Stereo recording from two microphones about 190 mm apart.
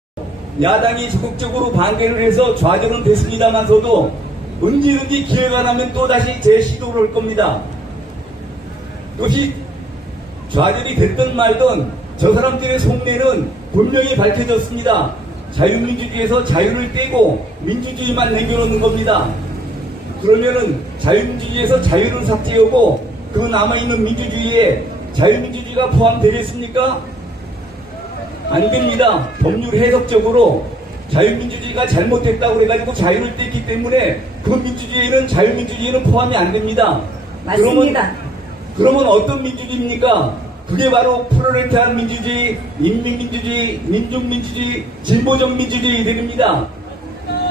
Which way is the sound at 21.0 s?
25° right (ahead or behind).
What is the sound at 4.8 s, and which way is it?
A man's voice, 25° right (ahead or behind).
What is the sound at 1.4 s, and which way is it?
A man's voice, 30° right (ahead or behind).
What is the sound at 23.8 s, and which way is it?
A man's voice, 25° right (ahead or behind).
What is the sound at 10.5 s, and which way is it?
A man's voice, 25° right (ahead or behind).